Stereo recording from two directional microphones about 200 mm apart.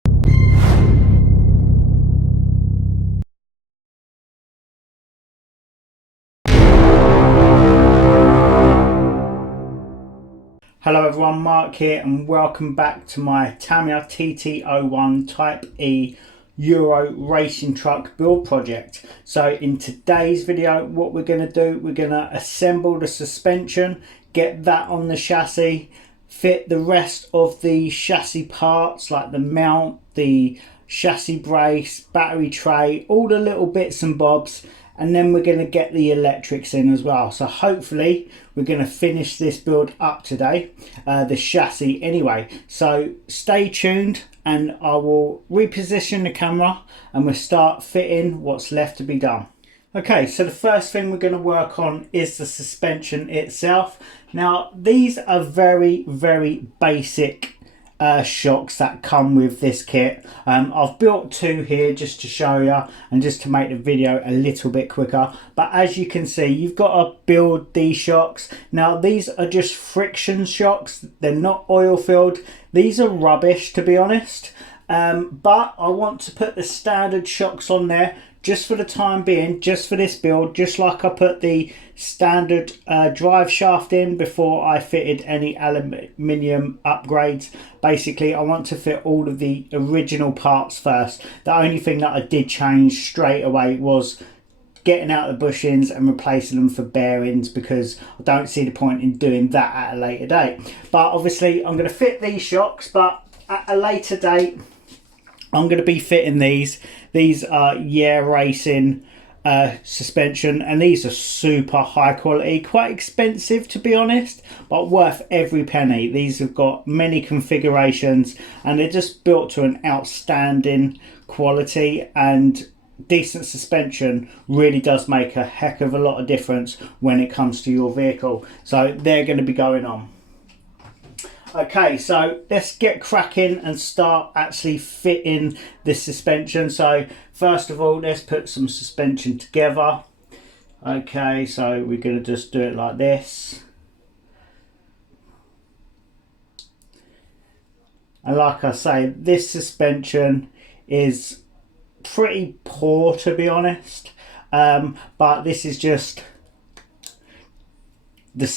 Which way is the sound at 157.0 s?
40° right (ahead or behind).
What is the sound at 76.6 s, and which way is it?
Speech, 35° right (ahead or behind).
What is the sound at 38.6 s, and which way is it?
Speech, 50° right (ahead or behind).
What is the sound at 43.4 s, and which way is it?
Speech, 50° right (ahead or behind).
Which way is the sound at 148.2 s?
40° right (ahead or behind).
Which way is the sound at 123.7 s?
45° right (ahead or behind).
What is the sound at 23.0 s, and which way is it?
Speech, 45° right (ahead or behind).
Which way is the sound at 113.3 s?
50° right (ahead or behind).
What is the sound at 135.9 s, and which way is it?
Speech, 45° right (ahead or behind).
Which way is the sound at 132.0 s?
50° right (ahead or behind).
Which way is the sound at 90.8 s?
45° right (ahead or behind).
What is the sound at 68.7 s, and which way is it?
Speech, 45° right (ahead or behind).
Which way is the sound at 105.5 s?
45° right (ahead or behind).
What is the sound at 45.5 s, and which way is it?
Speech, 50° right (ahead or behind).